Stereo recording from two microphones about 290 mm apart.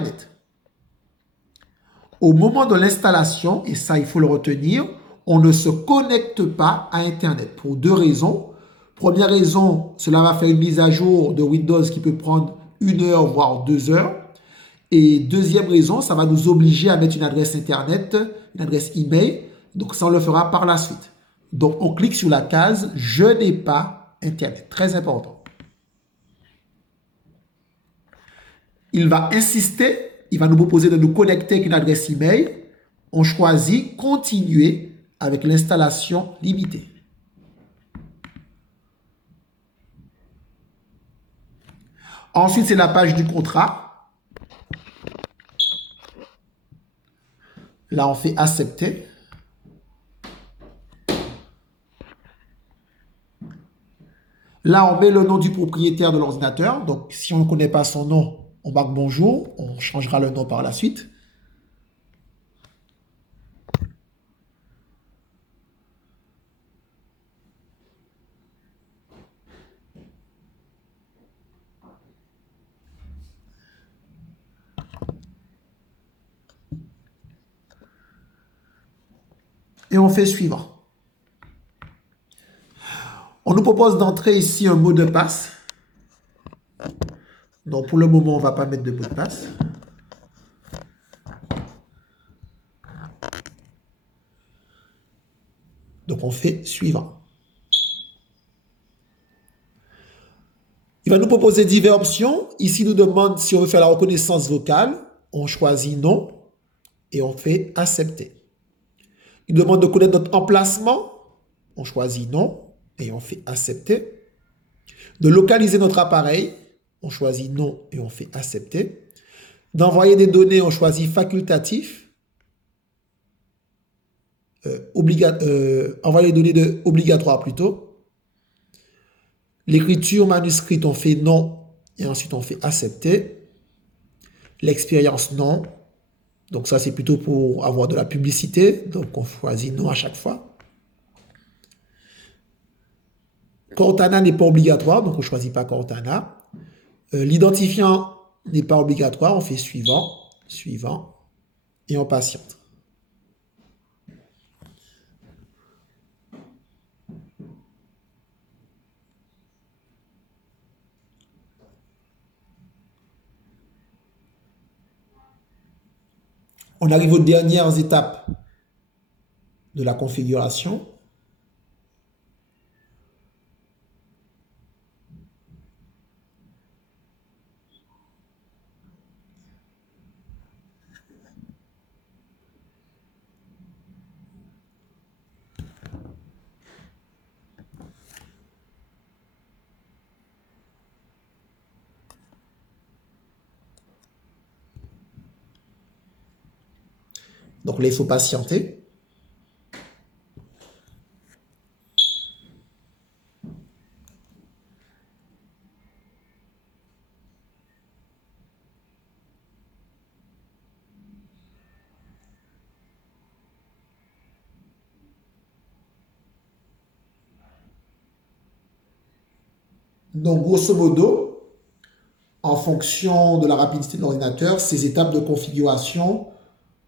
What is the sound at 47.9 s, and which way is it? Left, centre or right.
Speech, centre.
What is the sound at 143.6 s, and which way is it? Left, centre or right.
A man's voice, right.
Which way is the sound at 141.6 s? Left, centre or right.
Right.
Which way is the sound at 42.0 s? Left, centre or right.
Centre.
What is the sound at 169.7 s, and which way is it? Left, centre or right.
Speech, right.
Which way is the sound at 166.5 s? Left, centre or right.
Right.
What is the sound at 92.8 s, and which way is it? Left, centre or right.
Pig, left.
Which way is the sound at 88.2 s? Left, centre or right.
Centre.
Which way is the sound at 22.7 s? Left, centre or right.
Centre.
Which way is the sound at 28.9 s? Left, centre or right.
Centre.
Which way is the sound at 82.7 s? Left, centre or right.
Centre.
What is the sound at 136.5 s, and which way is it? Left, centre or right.
Speech, right.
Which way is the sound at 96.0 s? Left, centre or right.
Right.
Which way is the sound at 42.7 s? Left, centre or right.
Right.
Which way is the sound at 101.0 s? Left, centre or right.
Right.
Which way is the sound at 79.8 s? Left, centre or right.
Centre.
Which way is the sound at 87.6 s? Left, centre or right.
Centre.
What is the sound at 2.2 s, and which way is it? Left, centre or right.
A man's voice, centre.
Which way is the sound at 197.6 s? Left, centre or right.
Centre.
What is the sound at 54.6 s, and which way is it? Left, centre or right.
A man's voice, centre.